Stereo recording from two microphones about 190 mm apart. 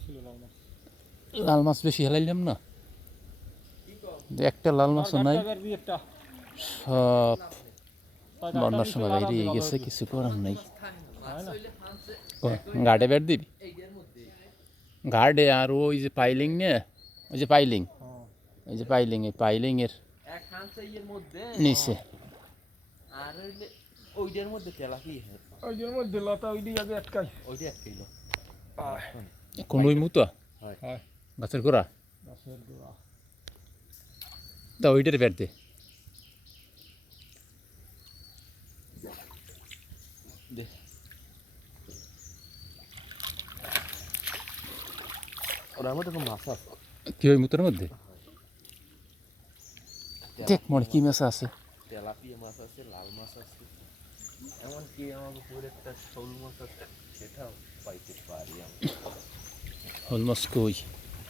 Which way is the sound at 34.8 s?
Centre (ahead or behind).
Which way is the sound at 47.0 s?
5° right (ahead or behind).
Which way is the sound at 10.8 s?
65° left (ahead or behind).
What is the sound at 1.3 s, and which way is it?
Speech, 10° left (ahead or behind).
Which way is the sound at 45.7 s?
15° left (ahead or behind).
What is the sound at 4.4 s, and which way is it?
Speech, centre (ahead or behind).